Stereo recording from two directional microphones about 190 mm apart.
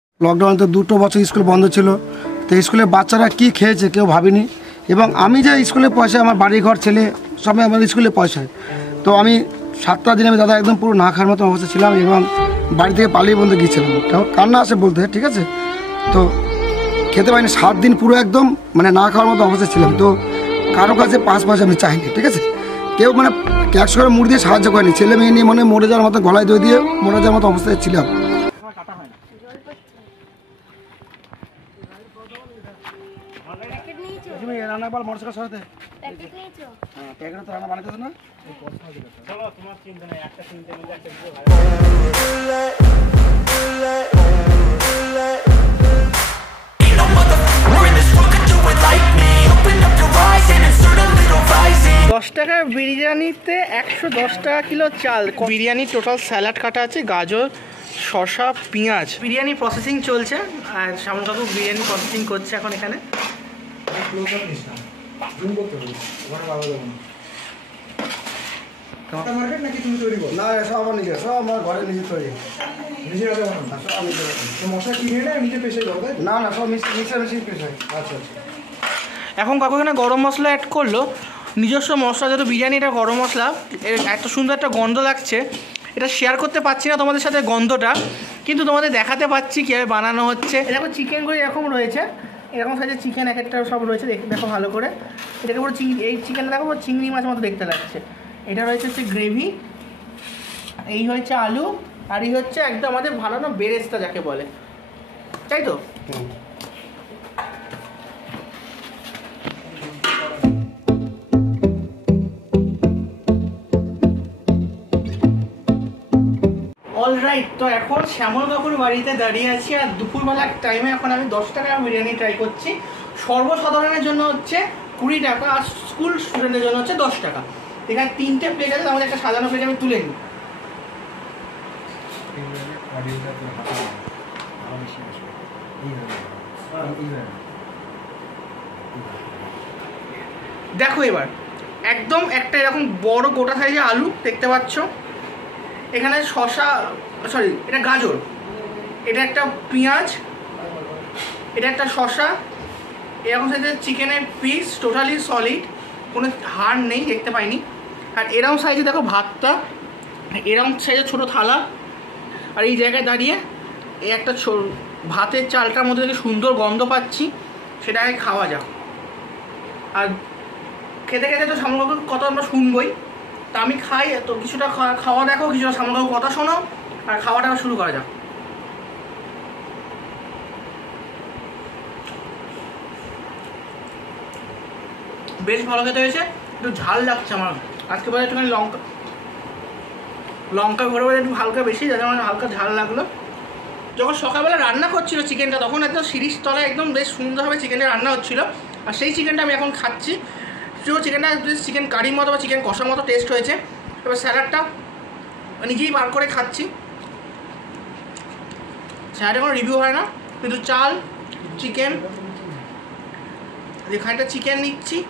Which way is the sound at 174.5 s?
10° left (ahead or behind).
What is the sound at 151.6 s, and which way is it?
A woman's voice, 10° left (ahead or behind).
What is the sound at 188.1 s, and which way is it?
A man's voice, 20° left (ahead or behind).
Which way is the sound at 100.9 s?
10° left (ahead or behind).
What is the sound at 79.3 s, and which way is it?
A woman's voice, centre (ahead or behind).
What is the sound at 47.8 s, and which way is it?
Music, centre (ahead or behind).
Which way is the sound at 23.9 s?
Centre (ahead or behind).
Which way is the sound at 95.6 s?
10° left (ahead or behind).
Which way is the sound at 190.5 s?
5° left (ahead or behind).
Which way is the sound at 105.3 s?
15° left (ahead or behind).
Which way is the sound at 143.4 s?
Centre (ahead or behind).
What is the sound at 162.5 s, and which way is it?
A man's voice, 30° left (ahead or behind).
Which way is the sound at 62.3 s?
10° left (ahead or behind).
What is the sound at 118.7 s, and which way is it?
A woman's voice, 10° left (ahead or behind).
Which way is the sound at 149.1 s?
5° left (ahead or behind).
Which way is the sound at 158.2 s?
15° left (ahead or behind).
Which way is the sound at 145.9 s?
5° left (ahead or behind).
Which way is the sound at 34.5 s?
10° left (ahead or behind).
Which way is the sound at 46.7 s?
Centre (ahead or behind).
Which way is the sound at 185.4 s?
10° left (ahead or behind).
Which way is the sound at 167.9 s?
10° left (ahead or behind).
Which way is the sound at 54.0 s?
5° left (ahead or behind).